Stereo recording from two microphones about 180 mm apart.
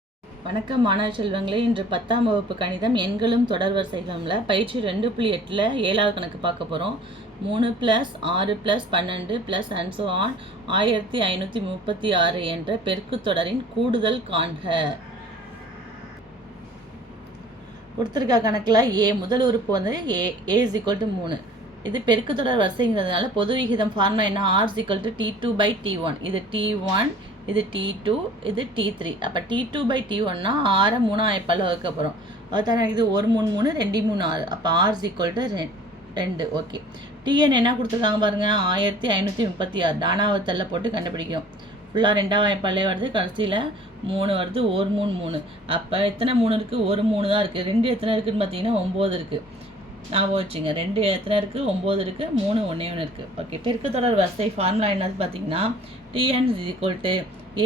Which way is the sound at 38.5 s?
25° right (ahead or behind).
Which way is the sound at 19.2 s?
20° right (ahead or behind).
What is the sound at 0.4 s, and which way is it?
A woman's voice, 25° right (ahead or behind).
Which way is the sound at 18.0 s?
25° right (ahead or behind).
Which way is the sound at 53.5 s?
30° right (ahead or behind).